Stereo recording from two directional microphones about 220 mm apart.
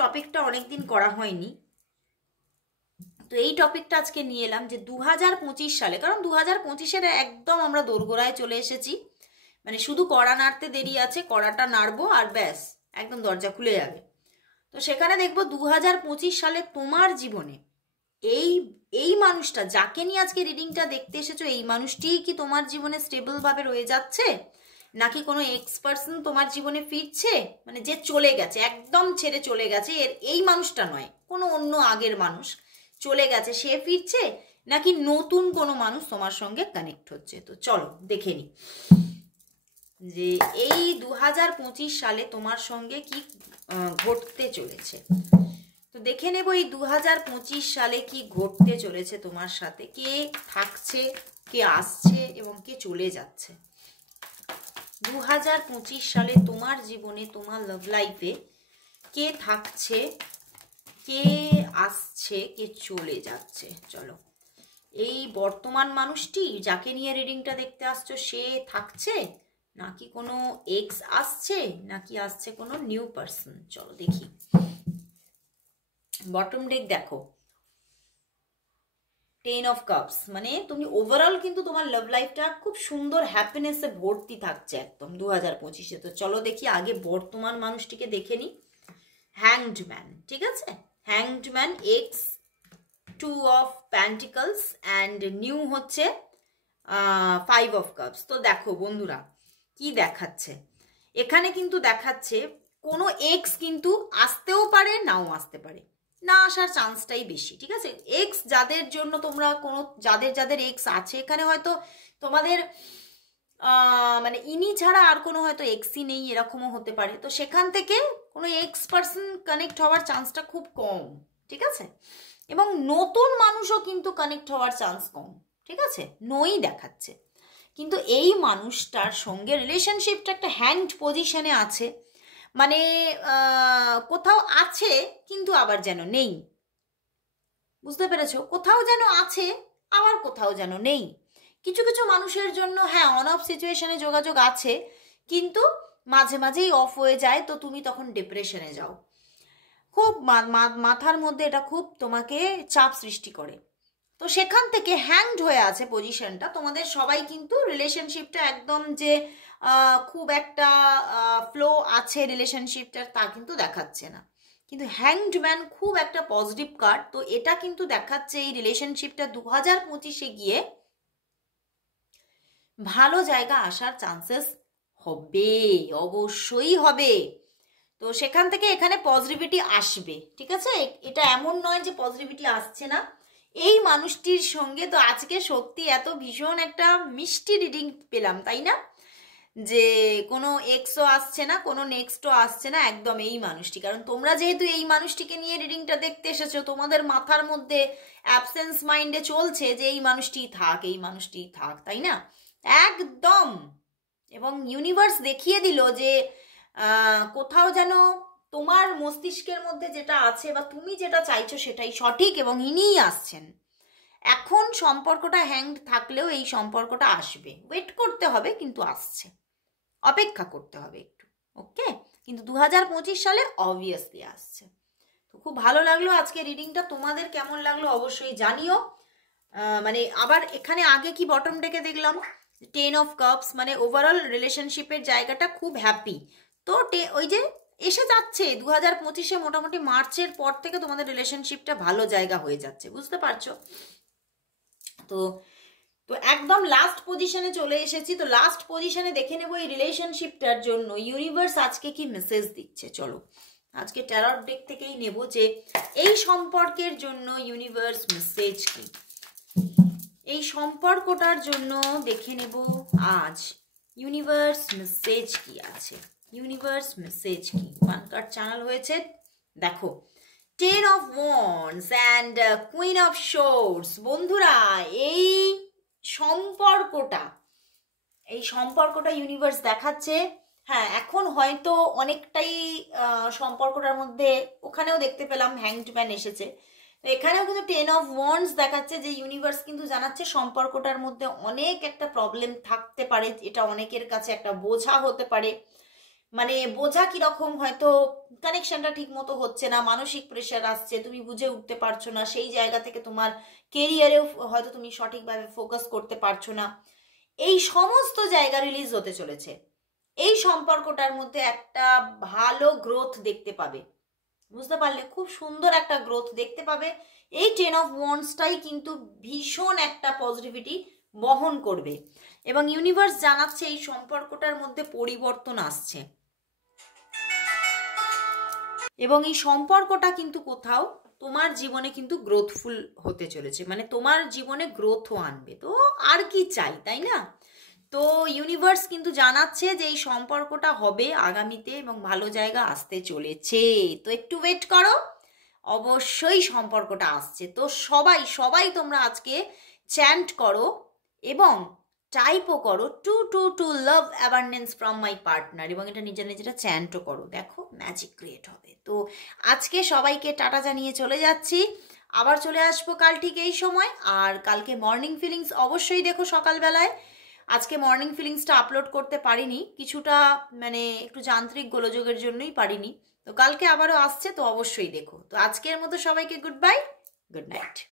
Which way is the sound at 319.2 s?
30° left (ahead or behind).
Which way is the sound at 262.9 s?
50° left (ahead or behind).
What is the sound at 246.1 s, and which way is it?
A woman's voice, 30° left (ahead or behind).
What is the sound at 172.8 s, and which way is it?
A woman's voice, 40° left (ahead or behind).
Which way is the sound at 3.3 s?
45° left (ahead or behind).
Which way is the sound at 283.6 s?
25° left (ahead or behind).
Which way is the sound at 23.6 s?
45° left (ahead or behind).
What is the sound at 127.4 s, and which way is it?
Speech, 20° left (ahead or behind).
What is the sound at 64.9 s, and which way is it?
Speech, 50° left (ahead or behind).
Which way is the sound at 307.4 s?
30° left (ahead or behind).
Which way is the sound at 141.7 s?
50° left (ahead or behind).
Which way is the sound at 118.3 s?
50° left (ahead or behind).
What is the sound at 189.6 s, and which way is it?
Speech, 40° left (ahead or behind).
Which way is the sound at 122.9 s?
25° left (ahead or behind).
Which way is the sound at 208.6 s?
30° left (ahead or behind).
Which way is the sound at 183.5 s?
30° left (ahead or behind).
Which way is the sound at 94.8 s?
50° left (ahead or behind).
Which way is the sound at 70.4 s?
50° left (ahead or behind).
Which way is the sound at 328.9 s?
35° left (ahead or behind).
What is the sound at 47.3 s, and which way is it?
Speech, 45° left (ahead or behind).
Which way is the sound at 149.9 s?
35° left (ahead or behind).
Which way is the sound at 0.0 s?
50° left (ahead or behind).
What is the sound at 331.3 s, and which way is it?
A woman's voice, 55° left (ahead or behind).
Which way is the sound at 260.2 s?
50° left (ahead or behind).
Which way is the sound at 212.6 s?
40° left (ahead or behind).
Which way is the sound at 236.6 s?
50° left (ahead or behind).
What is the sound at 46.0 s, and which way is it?
A woman's voice, 45° left (ahead or behind).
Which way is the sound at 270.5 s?
50° left (ahead or behind).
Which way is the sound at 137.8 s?
45° left (ahead or behind).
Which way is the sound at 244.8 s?
30° left (ahead or behind).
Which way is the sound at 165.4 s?
45° left (ahead or behind).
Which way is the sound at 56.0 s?
50° left (ahead or behind).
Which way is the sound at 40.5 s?
50° left (ahead or behind).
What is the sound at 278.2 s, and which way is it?
A woman's voice, 35° left (ahead or behind).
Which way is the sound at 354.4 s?
50° left (ahead or behind).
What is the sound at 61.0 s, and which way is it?
Speech, 50° left (ahead or behind).